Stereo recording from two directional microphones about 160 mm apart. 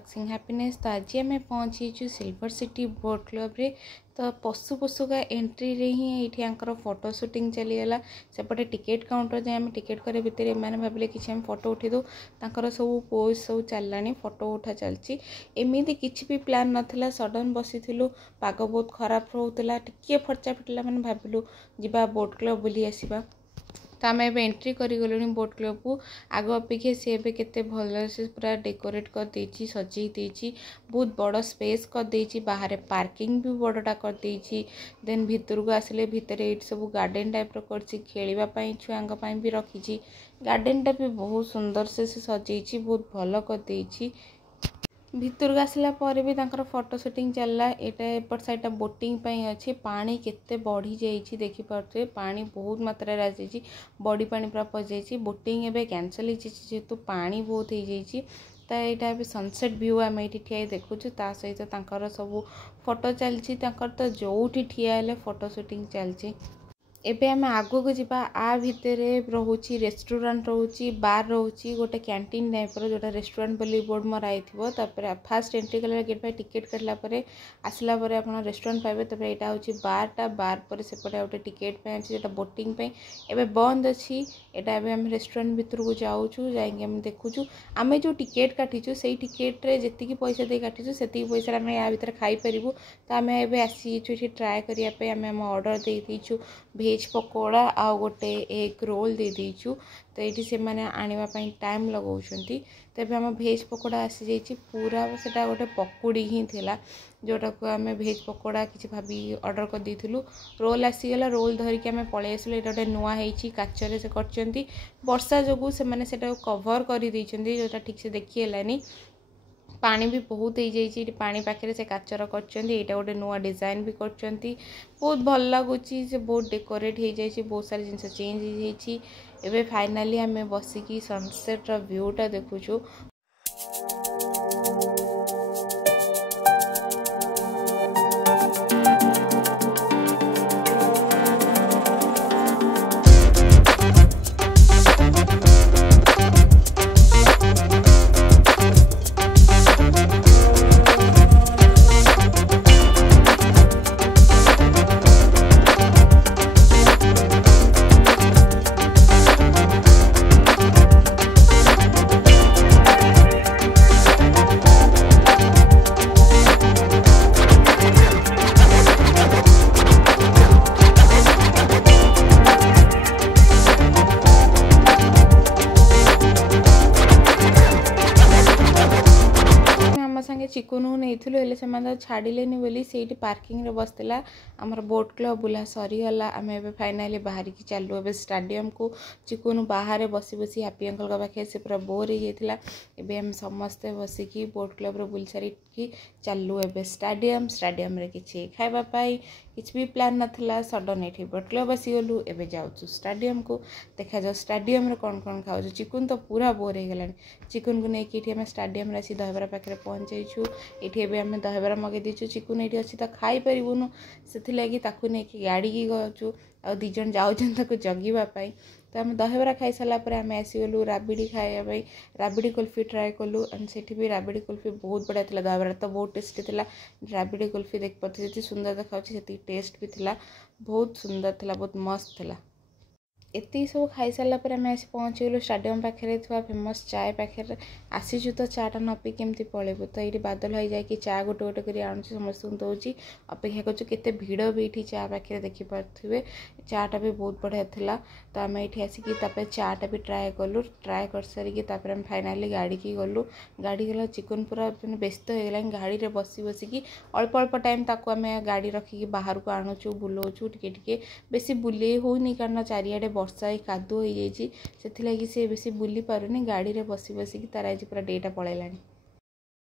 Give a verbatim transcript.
Boxing happiness तो आज आम पहुँची सिल्वर सिटी बोट क्लब रे तो पशु पशुका एंट्री रे ही ये फोटो शूटिंग चलीगला सेपटे टिकेट काउंटर जाए आम टिकेट करे भितर मैंने भाविले कि आम फोटो उठे दो तांकर सब पोज सब चललानी फोटो उठा चलती एमती किसी भी प्लान नाला सडन बसी पाग बहुत खराब रोला टिके फर्चा फिटला मैंने भाविलु जीवा बोट क्लब बुली आसवा तो आम ए एंट्री कर गलुनी बोट क्लब को आग अपेक्षा सी ए केते भल से पूरा डेकोरेट कर देछि सजई देछि बहुत बड़ स्पेस कर देछि बाहर पार्किंग भी बड़टा कर देछि देन भितर को आसले भितर ये सब गार्डन टाइप रो करछि खेलिबा पई छुआंग पई भी रखिछि गार्डन टा भी बहुत सुंदर से सजई बहुत भल कर देछि भितर आसला पर भी तांकर फोटो शूटिंग चलला एटा एपट साइड बोटिंग पई अछि पानी केते बढ़ी जाइछि देखि परते पानी बहुत मात्रा रे आछि बॉडी पानी पूरा पज जाइछि बोटिंग एबे कैंसिल हिछि जेतु पानी बहुत हो जाइछि ता एटा भी सनसेट व्यू आम ये ठिया देखु ता सहित तांकर सब फोटो चलछि तांकर तो जोठी ठिया हेले फोटो शूटिंग चलछि एबे आम आगो को जीवा आ भितर रोची रेस्टोरेंट रोची बार रोची गोटे कैंटीन टाइप जोटा रेस्टोरेंट बोली बोर्ड मराई थोड़ा फास्ट एंट्री कला गेट पे टिकेट काटला परे आसला परे आपन रेस्टोरेंट पाइबे तब यहाँ हूँ बारटा बार पर सेपटे गोटे टिकेट पे अच्छी जोटा बोटिंग पे एबे बंद अच्छी एटा एबे हम रेस्टोरेंट भीतर को जाऊँ जाइए आम देखुचु आम जो टिकेट काटिचु से टिकेट रे जेतिकी पैसा दे काटिचु सेतिकी पैसा आम या भीतर खाई परिबु तो आम एबे आसीचु एठी ट्राए करिया पे आम आम ऑर्डर दे देइचु भेज पकोड़ा आ गोटे एग रोल दे देइचु तो ये से मैंने आनिबा पई टाइम लगाउछंती तबे हम भेज पकोड़ा आसी जाइछि पूरा सेटा गोटे पकुड़ी ही थिला जोटा को आम भेज पकोड़ा किसी भाभी ऑर्डर कर देइथिलु रोल आसीगला रोल धरिक आम पळे आसिलु एटा गोटे नुआ हेइछि काचरे से करचंती वर्षा जोगु से माने सेटा कवर करि दैछंती जोटा ठीक से देखि हेलानी पानी भी बहुत हो जाइए पानी पाखे से काचर कर गोटे नुआ डिजाइन भी कर बहुत भल लगुच से बहुत डेकोरेट हो जाए बहुत सारी जिन चेंज हो जाए फाइनाली आम बसिकी सनसेट व्यूटा देखुचु चिकुन नहीं हेल्ले से छाड़िलेनि बोली से पार्किंग रे बसला आमर बोट क्लब बुला सरीगला आम ए फाइनाली बाहर की चलू ए स्टाडियम को चिकुन बाहर बसी बसी हैप्पी अंकल का पाखे से पूरा बोर हो जाता एबे हम समस्ते बसिकी बोट क्लब रे बुल सारी चलू ए स्टाडियम स्टाडियम रे किछि खाइबा पाई किछि भी प्लान नथिला सडन एठी बोट क्लब आसी गलु एबे जाउछु स्टाडियम को देखा जाओ स्टाडियम रे कौन कौन खाऊ चिकुन तो पूरा बोर हो गलानी चिकुन को लेकिन ये आम स्टाडियम आसी दहीबरा पाखे पहुँचु ये आम दहीबरा मगे देचु चिकुन ये अच्छी तो खाई पारूनु से लगी नहीं गाड़ी की गचु आ दीज जाऊन जगिवाई तो आम दहीबरा खाई सारापर आम आसीगलु राबिड़ी खाइबा राबिड़ी कुल्फी ट्राए कलु एंड से भी राबिड़ी कुल्फी बहुत बढ़िया था दहीबरा तो बहुत टेस्टी था राबिड़ी कुल्फी देख पाते जी सुंदर देखा से टेस्ट भी था बहुत सुंदर था बहुत मस्त था एति सब खाई सारापर आम आसी पहुँची गलु स्टाडियम पाखे फेमस चाय पाखे आसीचु तो चाटा न पी केमती पलैबू तो ये बादल हो जाए चा गोटे गोटे कर आनु समस्त दूसरी अपेक्षा करूँ केते भिड़ भी ये चा पाखे देखिपे चाटा भी बहुत बढ़िया था तो आम ये आसिकी चाटा भी ट्राए कलु ट्राए कर सारिकी आम फाइनाली गाड़ी की गलु गाड़ी गला चिकुन पूरा व्यस्त हो गला गाड़ी रे बसी बसिकी अल्प अल्प टाइम ताको आम गाड़ी रखिकी बाहर को आणुचु बुलाऊँ टिके बेसी बुले होनी कारण चारिआडे वर्षा कादु हो जाइए से बेसी बुली पारुनी गाड़ी रे बसी बसिकी तार आज पूरा डेटा पलैलानी।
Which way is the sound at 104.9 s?
10° left (ahead or behind).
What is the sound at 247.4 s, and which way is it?
A woman's voice, 10° left (ahead or behind).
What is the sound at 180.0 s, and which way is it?
A woman's voice, 10° left (ahead or behind).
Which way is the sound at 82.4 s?
10° left (ahead or behind).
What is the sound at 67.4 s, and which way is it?
Speech, 5° left (ahead or behind).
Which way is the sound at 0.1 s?
10° left (ahead or behind).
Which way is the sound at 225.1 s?
30° left (ahead or behind).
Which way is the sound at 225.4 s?
15° left (ahead or behind).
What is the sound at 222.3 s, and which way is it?
A woman's voice, 25° left (ahead or behind).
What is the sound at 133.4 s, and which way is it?
Music, centre (ahead or behind).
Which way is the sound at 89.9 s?
5° left (ahead or behind).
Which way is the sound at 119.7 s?
5° left (ahead or behind).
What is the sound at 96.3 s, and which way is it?
Speech, 25° left (ahead or behind).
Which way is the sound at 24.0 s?
5° left (ahead or behind).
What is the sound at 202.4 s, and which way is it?
A woman's voice, 20° left (ahead or behind).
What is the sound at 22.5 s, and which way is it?
A woman's voice, 10° left (ahead or behind).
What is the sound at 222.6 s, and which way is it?
A woman's voice, 15° left (ahead or behind).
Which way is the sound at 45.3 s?
10° left (ahead or behind).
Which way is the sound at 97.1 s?
10° left (ahead or behind).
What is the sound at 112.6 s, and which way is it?
Speech, 15° left (ahead or behind).